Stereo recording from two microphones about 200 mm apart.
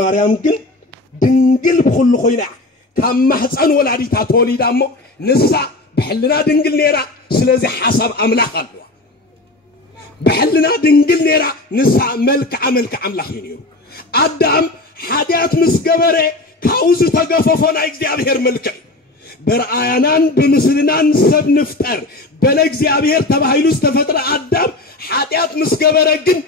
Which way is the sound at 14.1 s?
50° left (ahead or behind).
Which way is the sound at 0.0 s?
40° left (ahead or behind).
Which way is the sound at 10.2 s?
50° left (ahead or behind).